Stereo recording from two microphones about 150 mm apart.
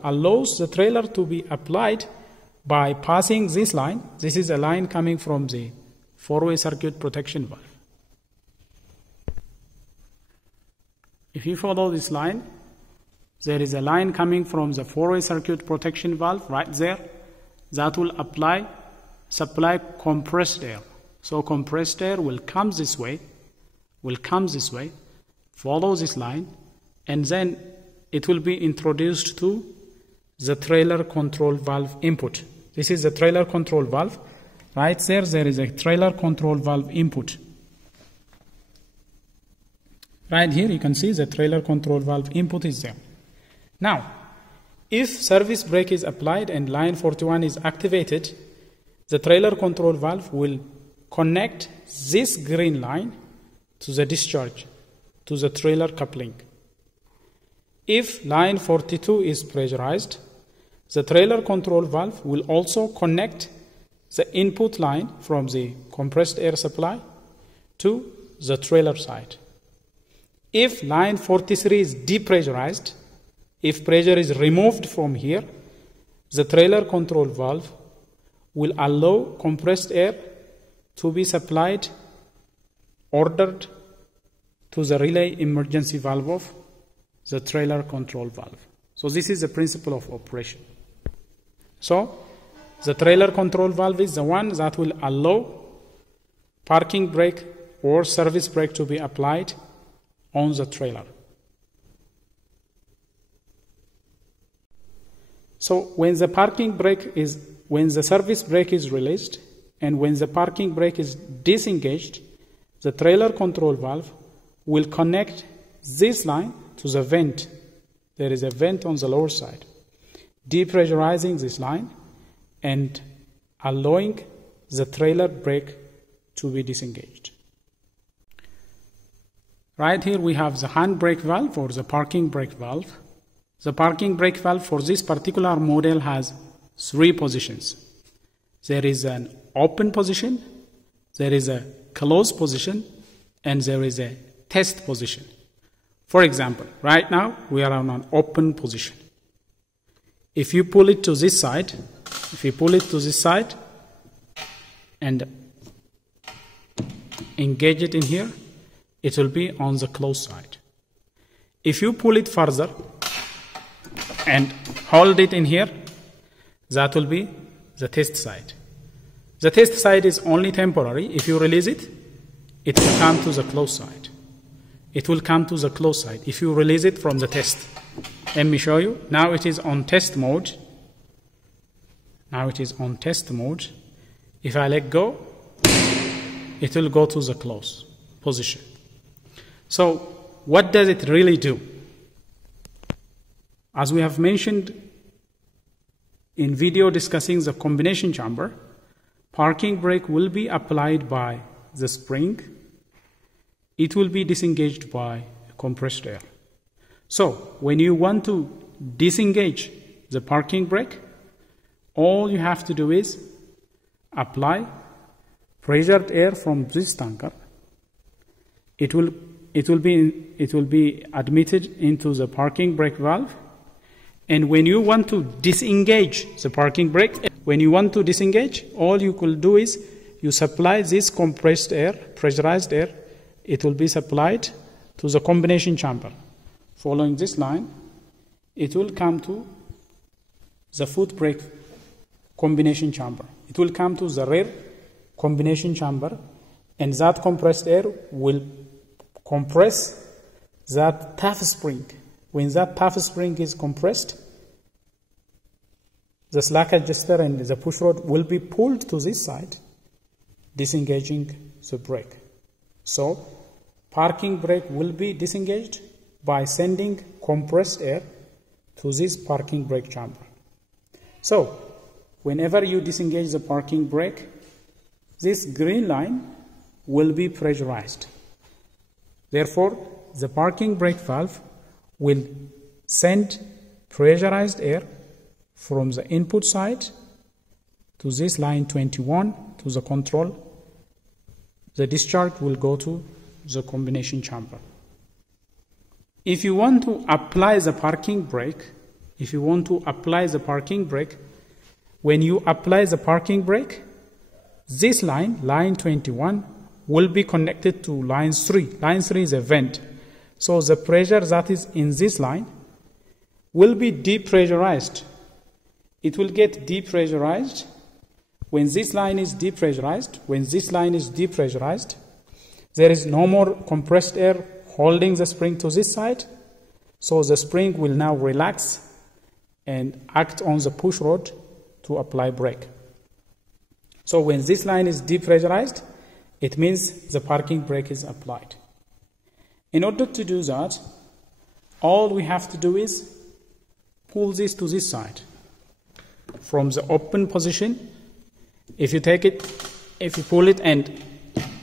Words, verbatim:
allows the trailer to be applied by passing this line. This is a line coming from the four-way circuit protection valve. If you follow this line, there is a line coming from the four-way circuit protection valve right there that will apply, supply compressed air. So compressed air will come this way, will come this way, follow this line, and then it will be introduced to the trailer control valve input. This is the trailer control valve. Right there, there is a trailer control valve input. Right here, you can see the trailer control valve input is there. Now, if service brake is applied and line forty-one is activated, the trailer control valve will connect this green line to the discharge, to the trailer coupling. If line forty-two is pressurized, the trailer control valve will also connect the input line from the compressed air supply to the trailer side. If line forty-three is depressurized, if pressure is removed from here, the trailer control valve will allow compressed air to be supplied, ordered to the relay emergency valve of the trailer control valve. So this is the principle of operation. So the trailer control valve is the one that will allow parking brake or service brake to be applied on the trailer. So when the parking brake is, when the service brake is released and when the parking brake is disengaged, the trailer control valve will connect this line to the vent. There is a vent on the lower side, depressurizing this line and allowing the trailer brake to be disengaged. Right here we have the handbrake valve or the parking brake valve. The parking brake valve for this particular model has three positions. There is an open position, there is a closed position, and there is a test position. For example, right now we are on an open position. If you pull it to this side, if you pull it to this side and engage it in here, it will be on the closed side. If you pull it further and hold it in here, that will be the test side. The test side is only temporary. If you release it, it will come to the closed side. It will come to the closed side if you release it from the test. Let me show you. Now it is on test mode. Now it is on test mode. If I let go, it will go to the closed position. So what does it really do? As we have mentioned In video discussing the combination chamber, parking brake will be applied by the spring. It will be disengaged by compressed air. So when you want to disengage the parking brake, all you have to do is apply pressured air from this tanker. It will it will be it will be admitted into the parking brake valve. And when you want to disengage the parking brake, when you want to disengage, all you could do is you supply this compressed air, pressurized air. It will be supplied to the combination chamber. Following this line, it will come to the foot brake combination chamber. It will come to the rear combination chamber, and that compressed air will compress that tough spring. When that tough spring is compressed, the slack adjuster and the push rod will be pulled to this side, disengaging the brake. So, parking brake will be disengaged by sending compressed air to this parking brake chamber. So, whenever you disengage the parking brake, this green line will be pressurized. Therefore, the parking brake valve will send pressurized air from the input side to this line twenty-one to the control. The discharge will go to the combination chamber. If you want to apply the parking brake, if you want to apply the parking brake, when you apply the parking brake, this line, line twenty-one, will be connected to line three. Line three is a vent. So the pressure that is in this line will be depressurized. It will get depressurized. When this line is depressurized, when this line is depressurized, there is no more compressed air holding the spring to this side. So the spring will now relax and act on the push rod to apply brake. So when this line is depressurized, it means the parking brake is applied. In order to do that, all we have to do is pull this to this side. From the open position, if you take it, if you pull it and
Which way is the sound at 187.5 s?
Centre (ahead or behind).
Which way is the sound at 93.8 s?
Centre (ahead or behind).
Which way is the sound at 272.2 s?
20° right (ahead or behind).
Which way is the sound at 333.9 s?
15° right (ahead or behind).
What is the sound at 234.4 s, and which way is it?
A man's voice, centre (ahead or behind).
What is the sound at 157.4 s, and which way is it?
A man's voice, centre (ahead or behind).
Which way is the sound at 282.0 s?
10° right (ahead or behind).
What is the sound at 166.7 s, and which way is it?
A man's voice, centre (ahead or behind).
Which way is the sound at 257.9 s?
20° right (ahead or behind).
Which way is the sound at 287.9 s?
10° right (ahead or behind).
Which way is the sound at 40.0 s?
Centre (ahead or behind).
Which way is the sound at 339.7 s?
15° right (ahead or behind).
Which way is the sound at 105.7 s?
10° right (ahead or behind).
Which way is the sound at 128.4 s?
5° right (ahead or behind).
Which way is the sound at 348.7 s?
Centre (ahead or behind).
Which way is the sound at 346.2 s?
5° right (ahead or behind).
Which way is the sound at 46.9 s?
Centre (ahead or behind).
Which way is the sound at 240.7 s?
10° right (ahead or behind).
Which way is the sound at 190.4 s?
Centre (ahead or behind).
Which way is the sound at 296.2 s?
5° right (ahead or behind).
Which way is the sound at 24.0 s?
5° right (ahead or behind).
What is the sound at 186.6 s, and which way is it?
A man's voice, centre (ahead or behind).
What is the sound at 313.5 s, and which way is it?
A man's voice, 5° right (ahead or behind).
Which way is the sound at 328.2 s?
5° right (ahead or behind).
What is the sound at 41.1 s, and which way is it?
A man's voice, 5° right (ahead or behind).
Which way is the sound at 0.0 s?
5° right (ahead or behind).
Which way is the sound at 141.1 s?
Centre (ahead or behind).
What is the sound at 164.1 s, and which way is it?
Speech, centre (ahead or behind).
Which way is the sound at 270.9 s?
20° right (ahead or behind).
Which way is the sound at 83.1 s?
5° right (ahead or behind).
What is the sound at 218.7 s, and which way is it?
A man's voice, 15° left (ahead or behind).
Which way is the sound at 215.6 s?
15° left (ahead or behind).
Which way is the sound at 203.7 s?
5° left (ahead or behind).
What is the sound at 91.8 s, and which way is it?
A man's voice, 5° right (ahead or behind).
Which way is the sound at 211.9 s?
5° left (ahead or behind).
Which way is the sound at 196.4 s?
20° left (ahead or behind).